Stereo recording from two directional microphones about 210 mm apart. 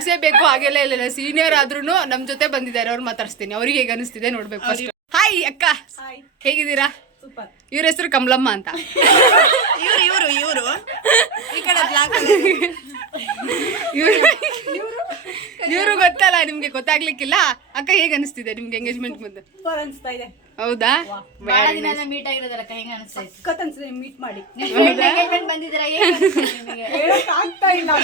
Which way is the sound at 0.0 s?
Centre (ahead or behind).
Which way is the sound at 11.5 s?
20° left (ahead or behind).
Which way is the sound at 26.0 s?
5° left (ahead or behind).